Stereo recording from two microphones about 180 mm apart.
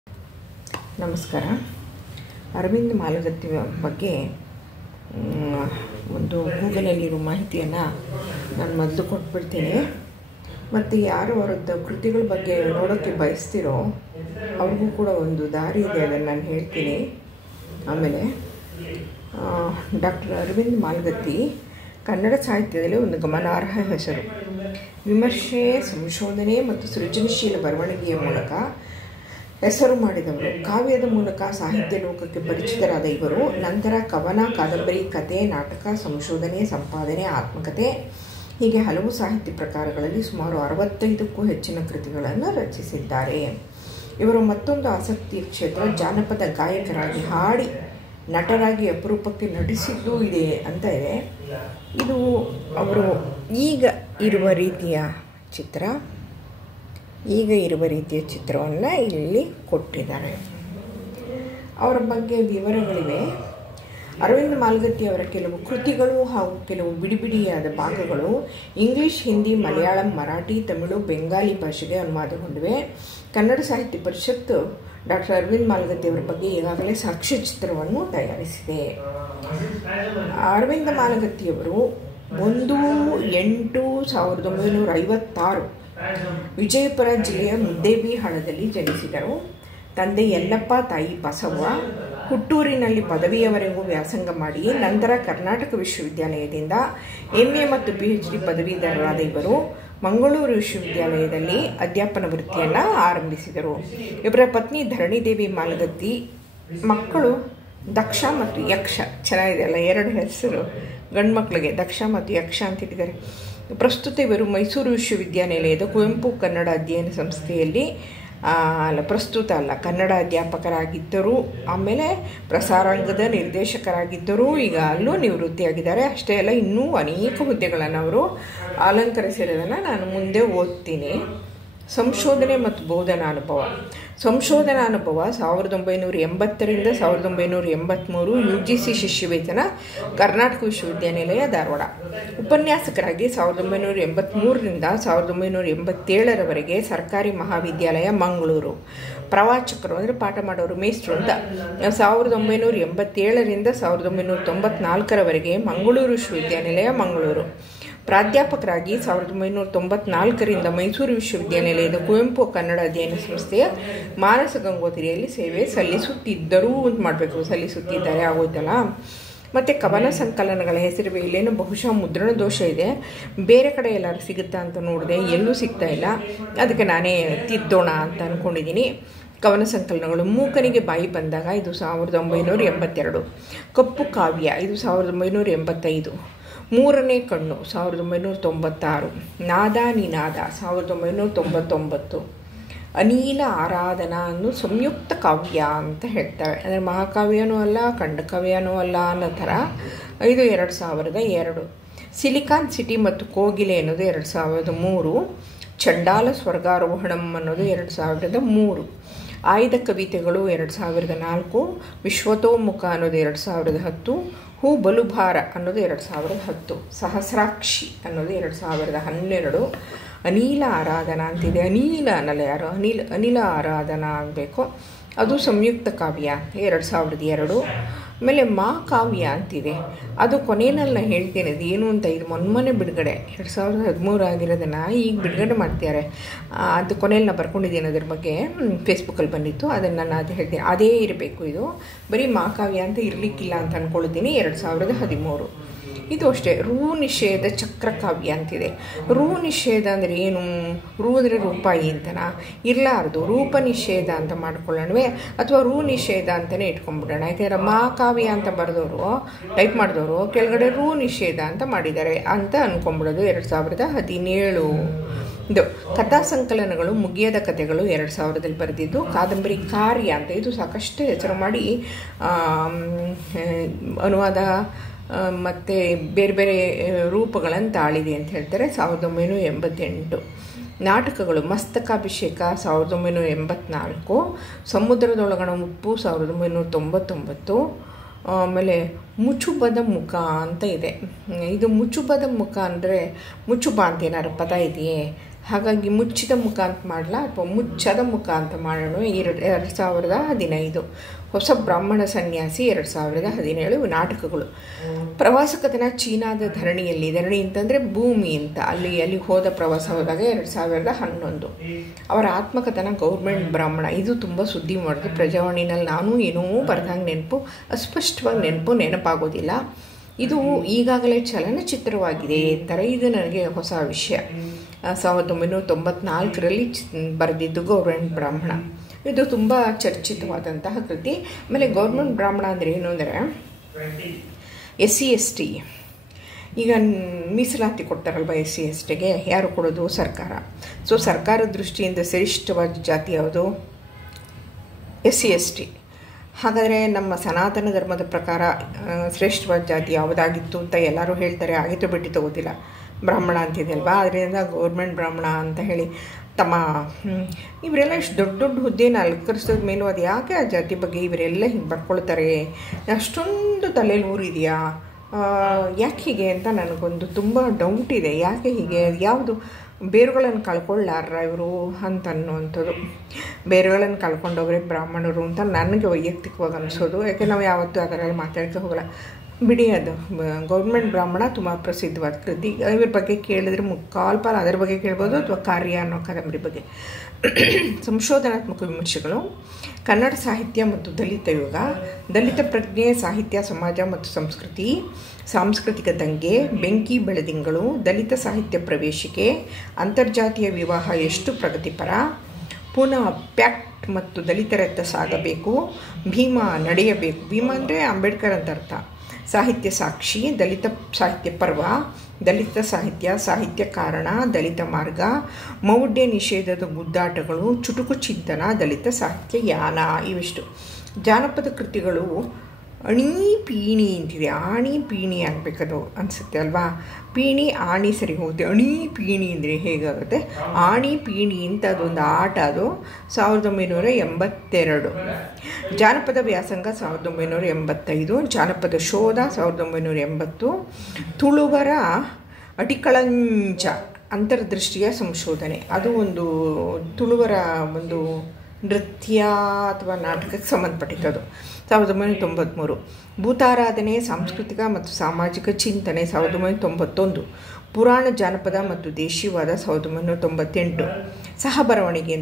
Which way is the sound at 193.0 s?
Centre (ahead or behind).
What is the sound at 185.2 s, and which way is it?
A woman's voice, centre (ahead or behind).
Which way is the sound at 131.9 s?
Centre (ahead or behind).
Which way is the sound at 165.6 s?
Centre (ahead or behind).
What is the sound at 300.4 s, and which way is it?
A woman's voice, centre (ahead or behind).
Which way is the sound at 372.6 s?
Centre (ahead or behind).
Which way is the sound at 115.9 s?
Centre (ahead or behind).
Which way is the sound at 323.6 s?
Centre (ahead or behind).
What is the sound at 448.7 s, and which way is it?
A woman's voice, centre (ahead or behind).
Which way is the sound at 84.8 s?
20° left (ahead or behind).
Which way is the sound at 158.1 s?
Centre (ahead or behind).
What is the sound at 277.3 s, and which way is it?
Speech, centre (ahead or behind).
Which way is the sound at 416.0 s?
Centre (ahead or behind).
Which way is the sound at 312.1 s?
Centre (ahead or behind).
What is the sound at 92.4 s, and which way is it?
A woman's voice, 15° left (ahead or behind).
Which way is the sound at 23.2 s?
10° left (ahead or behind).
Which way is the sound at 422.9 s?
Centre (ahead or behind).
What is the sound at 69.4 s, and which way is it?
Speech, 20° left (ahead or behind).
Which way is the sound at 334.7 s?
Centre (ahead or behind).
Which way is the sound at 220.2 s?
5° left (ahead or behind).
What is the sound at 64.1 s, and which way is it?
A woman's voice, 20° left (ahead or behind).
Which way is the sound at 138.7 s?
Centre (ahead or behind).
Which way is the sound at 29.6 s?
20° left (ahead or behind).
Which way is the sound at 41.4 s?
20° left (ahead or behind).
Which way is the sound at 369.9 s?
5° left (ahead or behind).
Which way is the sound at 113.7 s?
Centre (ahead or behind).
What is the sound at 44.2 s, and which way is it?
Speech, 20° left (ahead or behind).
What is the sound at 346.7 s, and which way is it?
A woman's voice, centre (ahead or behind).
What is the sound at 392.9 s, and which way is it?
A woman's voice, 5° left (ahead or behind).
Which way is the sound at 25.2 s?
10° left (ahead or behind).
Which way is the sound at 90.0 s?
15° left (ahead or behind).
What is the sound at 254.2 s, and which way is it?
A woman's voice, centre (ahead or behind).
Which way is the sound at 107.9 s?
5° left (ahead or behind).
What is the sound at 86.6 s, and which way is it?
A woman's voice, 20° left (ahead or behind).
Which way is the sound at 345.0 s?
Centre (ahead or behind).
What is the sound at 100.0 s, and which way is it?
A woman's voice, 10° left (ahead or behind).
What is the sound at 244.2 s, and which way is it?
Speech, 5° left (ahead or behind).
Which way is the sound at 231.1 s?
5° left (ahead or behind).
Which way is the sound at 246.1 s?
Centre (ahead or behind).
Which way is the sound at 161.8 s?
Centre (ahead or behind).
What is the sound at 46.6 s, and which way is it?
A woman's voice, 20° left (ahead or behind).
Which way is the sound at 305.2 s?
Centre (ahead or behind).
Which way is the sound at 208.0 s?
Centre (ahead or behind).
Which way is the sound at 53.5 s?
5° left (ahead or behind).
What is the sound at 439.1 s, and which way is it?
A woman's voice, centre (ahead or behind).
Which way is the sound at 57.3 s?
20° left (ahead or behind).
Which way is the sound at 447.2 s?
Centre (ahead or behind).